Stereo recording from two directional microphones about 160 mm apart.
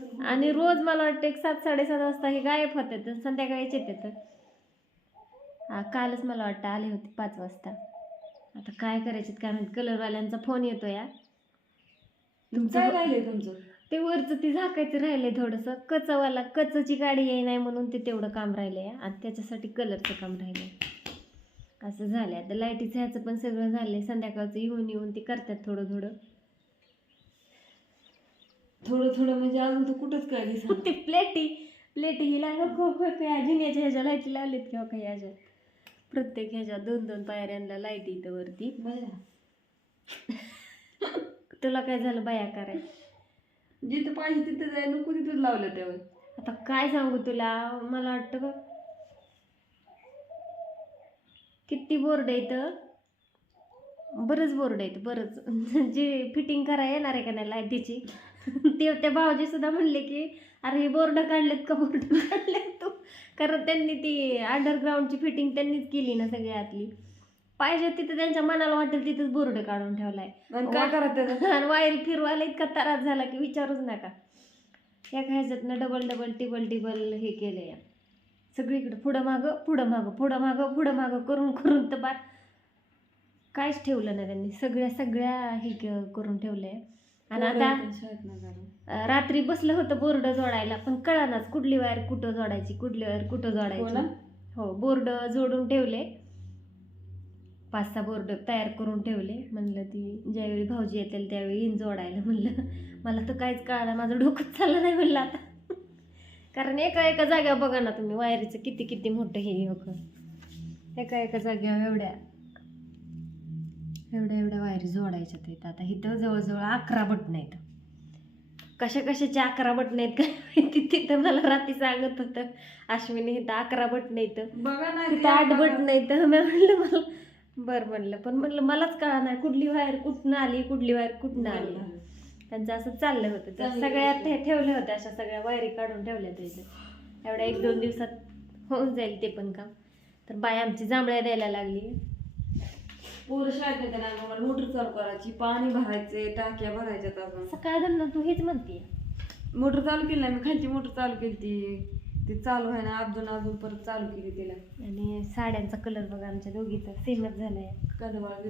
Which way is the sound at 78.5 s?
5° left (ahead or behind).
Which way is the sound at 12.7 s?
30° right (ahead or behind).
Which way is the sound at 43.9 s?
20° right (ahead or behind).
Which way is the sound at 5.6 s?
10° left (ahead or behind).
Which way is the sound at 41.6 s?
5° left (ahead or behind).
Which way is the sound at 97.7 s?
10° left (ahead or behind).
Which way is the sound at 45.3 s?
15° right (ahead or behind).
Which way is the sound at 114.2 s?
90° right.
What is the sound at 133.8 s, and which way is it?
A woman's voice, 10° left (ahead or behind).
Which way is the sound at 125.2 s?
25° right (ahead or behind).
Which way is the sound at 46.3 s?
15° left (ahead or behind).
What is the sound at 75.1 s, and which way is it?
Speech, 10° left (ahead or behind).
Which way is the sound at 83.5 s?
5° left (ahead or behind).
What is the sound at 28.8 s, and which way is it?
A woman's voice, 40° right (ahead or behind).